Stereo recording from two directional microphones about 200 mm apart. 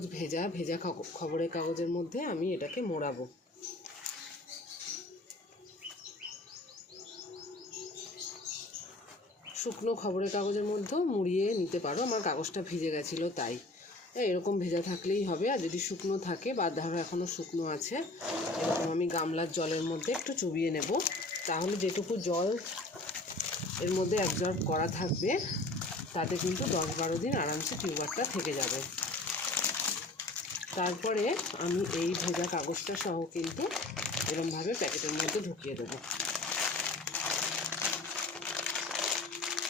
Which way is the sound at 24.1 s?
40° left (ahead or behind).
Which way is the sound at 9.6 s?
30° left (ahead or behind).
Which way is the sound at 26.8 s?
40° left (ahead or behind).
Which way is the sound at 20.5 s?
50° left (ahead or behind).